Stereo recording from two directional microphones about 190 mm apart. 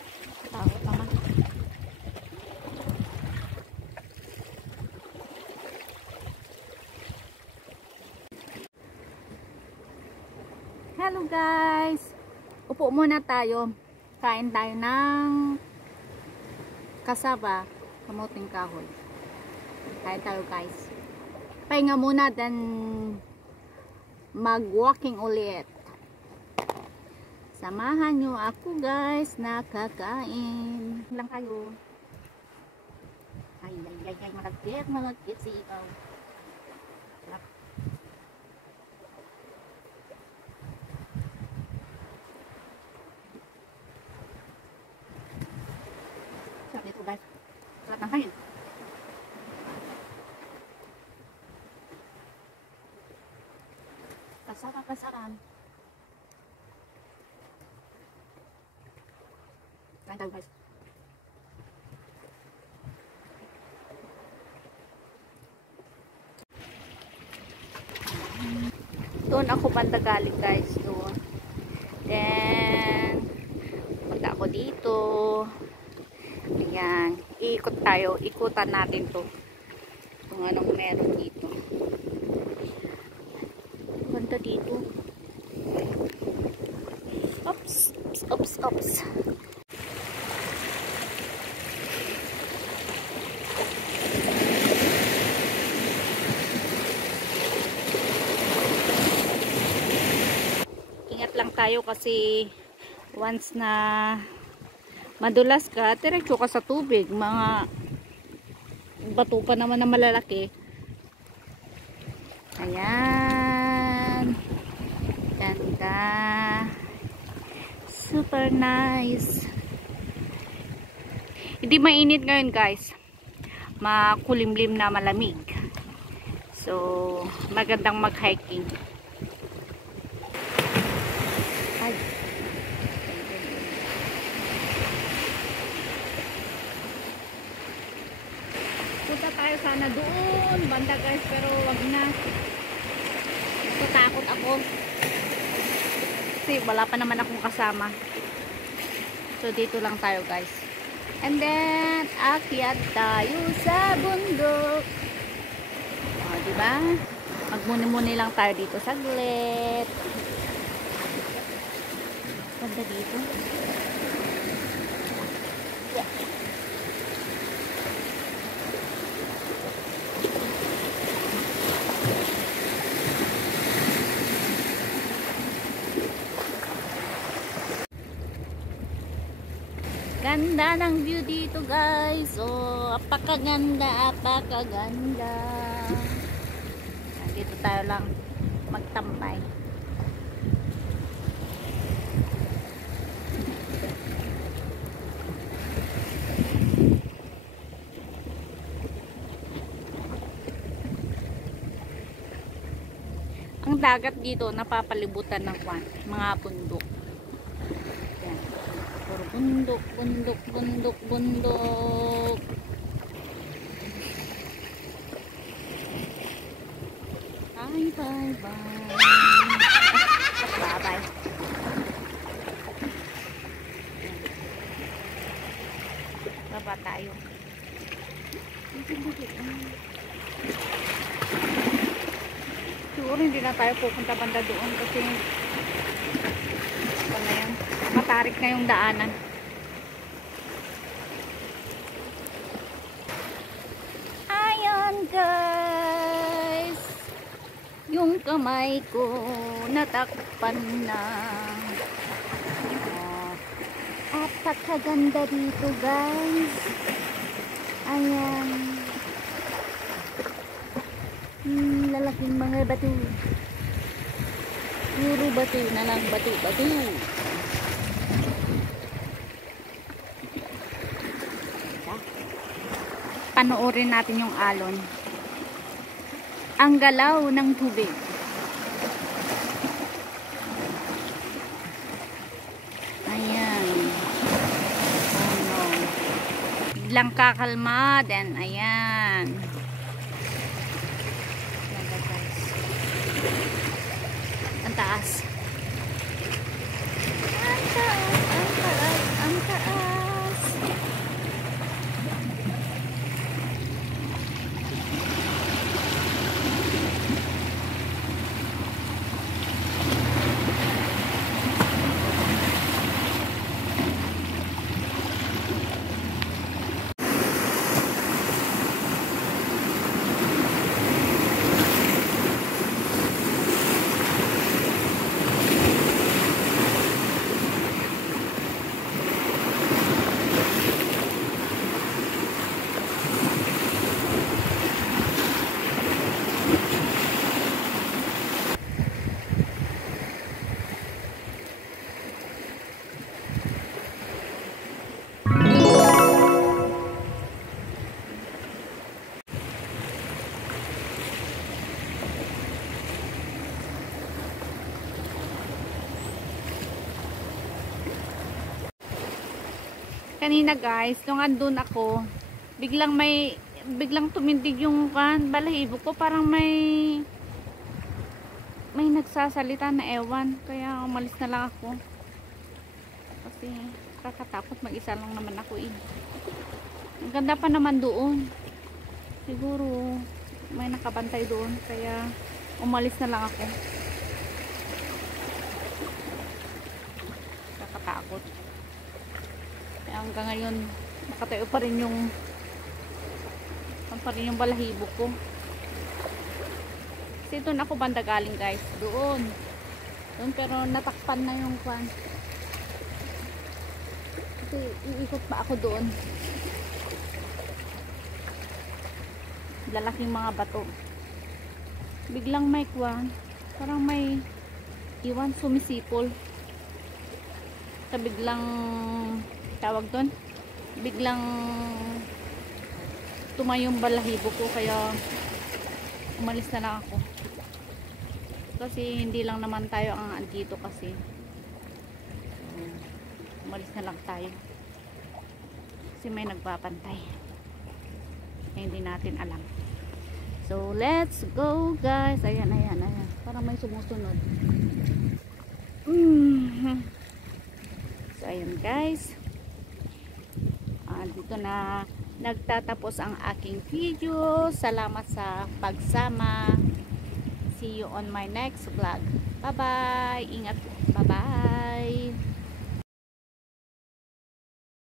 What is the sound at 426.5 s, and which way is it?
Speech, centre (ahead or behind).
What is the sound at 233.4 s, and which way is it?
Speech, 10° left (ahead or behind).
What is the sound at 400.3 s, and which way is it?
Speech, 25° left (ahead or behind).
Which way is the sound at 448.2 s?
Centre (ahead or behind).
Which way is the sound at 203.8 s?
5° left (ahead or behind).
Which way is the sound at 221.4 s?
20° right (ahead or behind).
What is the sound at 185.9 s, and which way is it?
Boat, 60° left (ahead or behind).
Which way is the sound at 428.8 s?
Centre (ahead or behind).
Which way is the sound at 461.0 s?
Centre (ahead or behind).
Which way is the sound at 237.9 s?
5° left (ahead or behind).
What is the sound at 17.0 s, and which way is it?
A woman's voice, 5° right (ahead or behind).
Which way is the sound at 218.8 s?
Centre (ahead or behind).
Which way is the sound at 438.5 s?
5° right (ahead or behind).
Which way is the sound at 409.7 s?
10° left (ahead or behind).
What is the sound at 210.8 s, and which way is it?
Speech, 55° left (ahead or behind).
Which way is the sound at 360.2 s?
5° right (ahead or behind).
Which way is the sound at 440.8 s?
5° right (ahead or behind).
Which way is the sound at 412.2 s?
5° left (ahead or behind).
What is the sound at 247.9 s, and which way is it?
Speech, 5° left (ahead or behind).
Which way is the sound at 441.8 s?
5° right (ahead or behind).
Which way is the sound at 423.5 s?
Centre (ahead or behind).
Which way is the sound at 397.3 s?
5° left (ahead or behind).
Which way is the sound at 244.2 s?
10° right (ahead or behind).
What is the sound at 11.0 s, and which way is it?
Female singing, 10° right (ahead or behind).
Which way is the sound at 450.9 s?
Centre (ahead or behind).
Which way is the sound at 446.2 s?
5° right (ahead or behind).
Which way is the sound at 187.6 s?
10° right (ahead or behind).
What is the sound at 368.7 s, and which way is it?
Speech, 5° right (ahead or behind).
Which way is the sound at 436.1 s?
Centre (ahead or behind).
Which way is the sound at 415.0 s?
5° left (ahead or behind).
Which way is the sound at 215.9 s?
40° left (ahead or behind).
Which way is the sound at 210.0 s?
40° left (ahead or behind).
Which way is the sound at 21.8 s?
5° right (ahead or behind).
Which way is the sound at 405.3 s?
20° left (ahead or behind).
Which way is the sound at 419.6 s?
Centre (ahead or behind).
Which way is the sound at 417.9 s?
5° left (ahead or behind).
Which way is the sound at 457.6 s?
5° left (ahead or behind).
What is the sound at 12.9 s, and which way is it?
A woman's voice, 5° right (ahead or behind).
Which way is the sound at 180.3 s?
5° right (ahead or behind).